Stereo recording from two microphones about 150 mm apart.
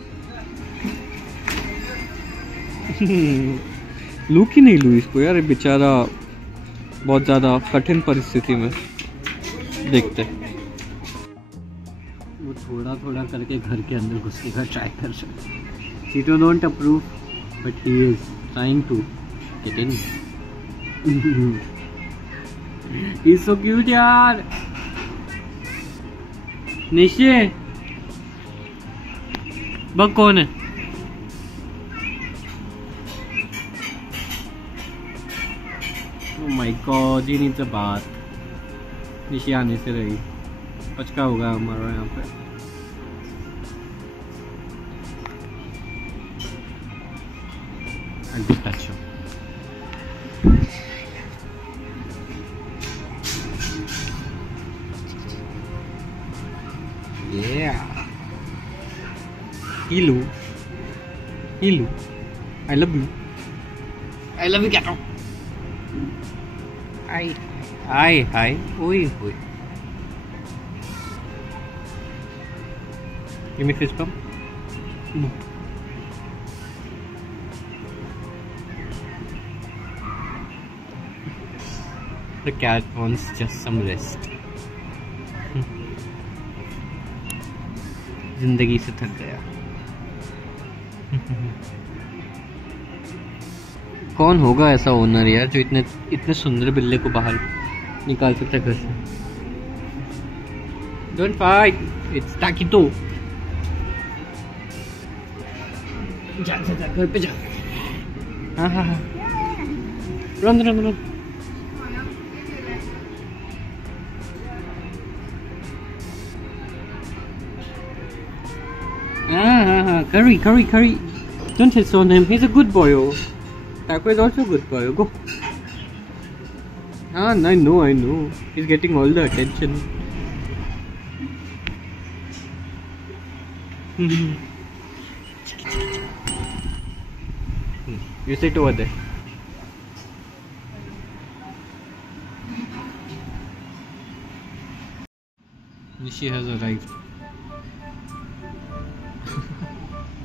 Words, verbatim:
लू की नहीं लू इसको यार, बेचारा बहुत ज़्यादा कठिन परिस्थिति में। देखते वो थोड़ा थोड़ा करके घर के अंदर घुसने का ट्राई कर रहा है। टीटो don't approve but he is trying to get in. He is so cute यार। निश्चय बग कौन है? Oh my God, he needs a bath. Nishi आने से रही पचका होगा हमारा यहाँ पे। अच्छा yeah, Ilu, Ilu, I love you, I love you cat. Hi, hi, hi, oi, oi. Give me fist bump. No. The cat wants just some rest. जिंदगी से थक गया। कौन होगा ऐसा ओनर यार जो इतने इतने सुंदर बिल्ले को बाहर निकाल सकता है घर से। Don't fight, it's Takito. जा जा जा घर पे जा। हाँ हाँ हाँ। Run run run. हाँ हाँ हाँ। Curry curry curry. Don't hit on him. He's a good boy. Oh. Taco is also a good boy. Go. Ah, I know, I know. He's getting all the attention. You sit over there. Nishi has arrived.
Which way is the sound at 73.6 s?
10° left (ahead or behind).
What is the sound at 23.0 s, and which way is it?
Speech, 25° left (ahead or behind).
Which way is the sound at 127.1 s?
20° left (ahead or behind).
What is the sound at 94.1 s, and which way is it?
Speech, 20° left (ahead or behind).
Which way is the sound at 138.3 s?
5° right (ahead or behind).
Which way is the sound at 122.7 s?
20° left (ahead or behind).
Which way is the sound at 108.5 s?
15° left (ahead or behind).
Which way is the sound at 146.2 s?
25° left (ahead or behind).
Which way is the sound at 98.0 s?
30° left (ahead or behind).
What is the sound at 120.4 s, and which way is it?
Speech, 20° left (ahead or behind).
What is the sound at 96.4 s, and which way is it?
Speech, 5° left (ahead or behind).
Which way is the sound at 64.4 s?
Centre (ahead or behind).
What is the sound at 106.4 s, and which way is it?
Speech, 50° left (ahead or behind).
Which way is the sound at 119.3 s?
60° left (ahead or behind).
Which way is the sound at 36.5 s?
Centre (ahead or behind).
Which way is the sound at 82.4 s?
10° left (ahead or behind).